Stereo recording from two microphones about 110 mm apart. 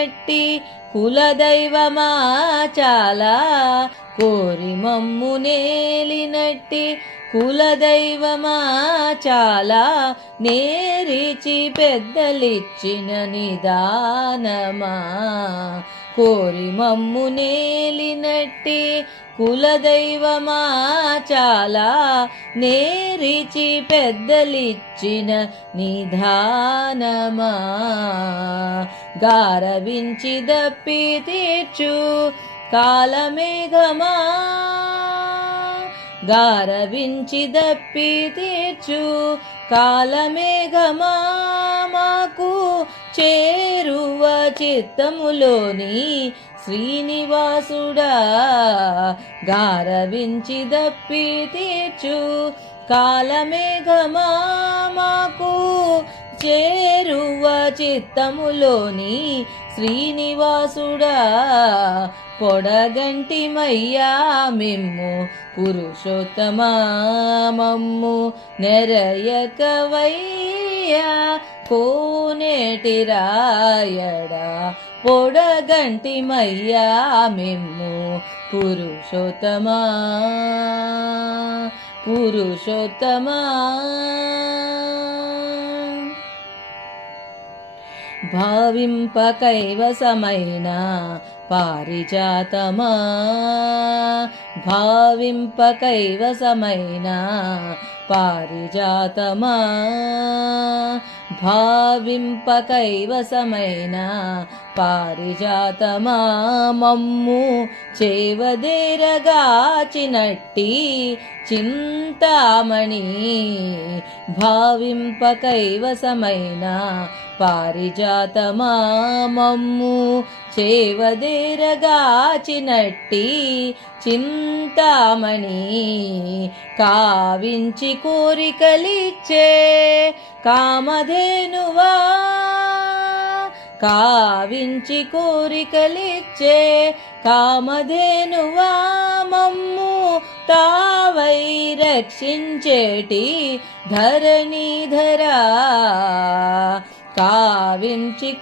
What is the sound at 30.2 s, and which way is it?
Music, 55° left (ahead or behind).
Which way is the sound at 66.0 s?
60° left (ahead or behind).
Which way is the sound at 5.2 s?
55° left (ahead or behind).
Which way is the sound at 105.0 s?
25° left (ahead or behind).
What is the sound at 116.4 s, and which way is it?
Music, 35° left (ahead or behind).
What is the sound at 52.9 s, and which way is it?
Speech, 50° left (ahead or behind).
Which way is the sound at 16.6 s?
55° left (ahead or behind).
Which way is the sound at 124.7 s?
55° left (ahead or behind).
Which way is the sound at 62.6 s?
55° left (ahead or behind).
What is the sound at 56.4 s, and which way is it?
Music, 55° left (ahead or behind).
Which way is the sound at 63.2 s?
55° left (ahead or behind).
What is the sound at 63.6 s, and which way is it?
Mantra, 45° left (ahead or behind).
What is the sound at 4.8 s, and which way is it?
Carnatic music, 60° left (ahead or behind).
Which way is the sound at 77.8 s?
25° left (ahead or behind).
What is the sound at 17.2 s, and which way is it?
Mantra, 60° left (ahead or behind).